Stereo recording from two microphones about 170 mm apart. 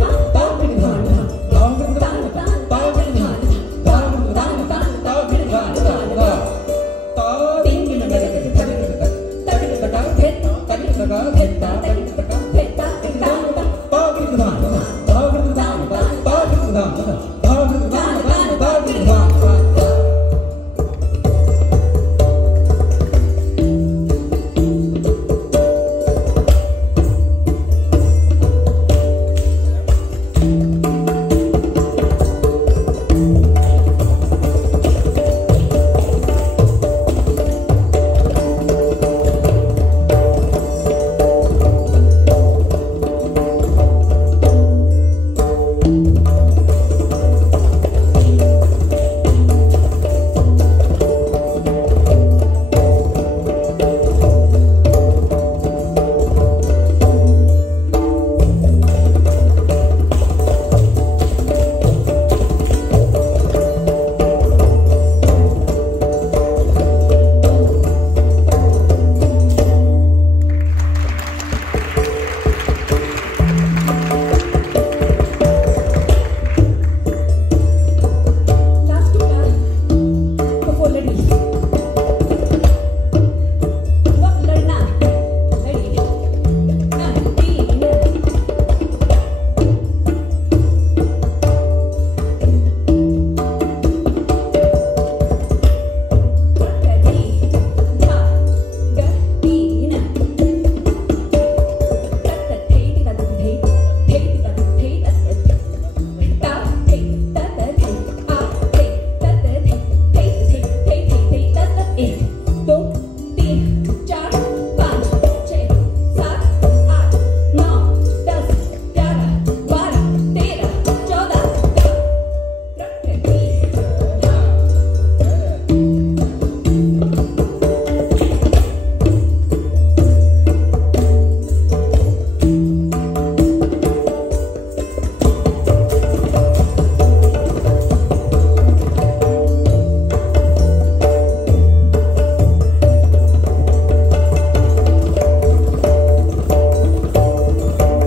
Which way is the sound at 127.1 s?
35° left (ahead or behind).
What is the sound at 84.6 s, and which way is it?
Music, 35° left (ahead or behind).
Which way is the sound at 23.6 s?
35° left (ahead or behind).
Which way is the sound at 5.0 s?
35° left (ahead or behind).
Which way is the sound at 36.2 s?
35° left (ahead or behind).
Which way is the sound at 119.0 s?
35° left (ahead or behind).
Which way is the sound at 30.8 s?
35° left (ahead or behind).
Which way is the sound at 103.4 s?
35° left (ahead or behind).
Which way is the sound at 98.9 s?
35° left (ahead or behind).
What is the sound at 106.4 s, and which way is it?
Music, 35° left (ahead or behind).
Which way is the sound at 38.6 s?
35° left (ahead or behind).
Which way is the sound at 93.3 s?
35° left (ahead or behind).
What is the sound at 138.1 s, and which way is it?
Music, 35° left (ahead or behind).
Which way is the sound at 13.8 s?
35° left (ahead or behind).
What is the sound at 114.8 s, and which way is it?
Music, 35° left (ahead or behind).